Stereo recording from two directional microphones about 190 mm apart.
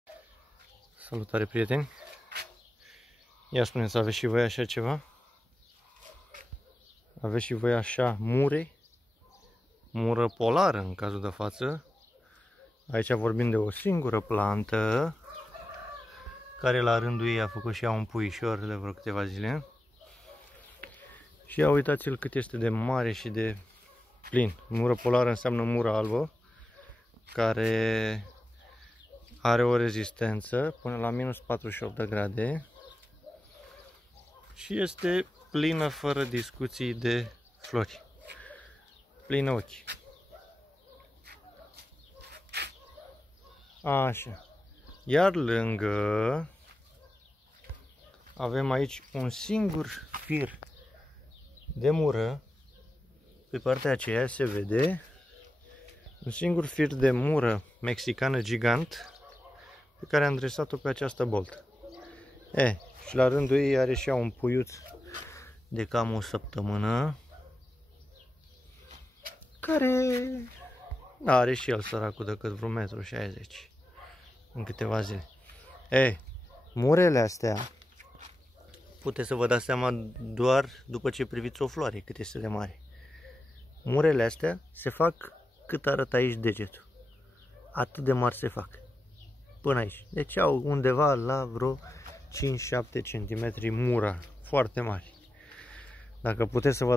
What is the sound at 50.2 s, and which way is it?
Speech, 10° right (ahead or behind).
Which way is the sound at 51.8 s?
Centre (ahead or behind).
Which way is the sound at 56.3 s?
5° left (ahead or behind).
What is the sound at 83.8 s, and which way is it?
Speech, 5° left (ahead or behind).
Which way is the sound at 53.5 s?
Centre (ahead or behind).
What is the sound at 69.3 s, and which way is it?
Speech, 10° left (ahead or behind).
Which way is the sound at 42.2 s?
60° right (ahead or behind).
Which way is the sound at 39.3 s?
5° left (ahead or behind).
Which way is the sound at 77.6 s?
40° right (ahead or behind).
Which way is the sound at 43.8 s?
10° left (ahead or behind).